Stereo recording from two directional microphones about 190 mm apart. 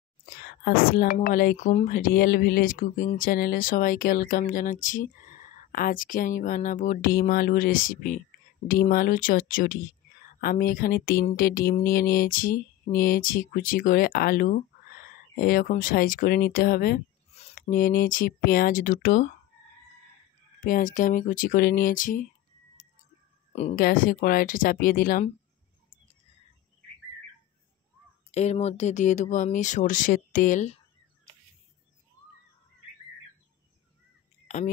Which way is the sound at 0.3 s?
50° left (ahead or behind).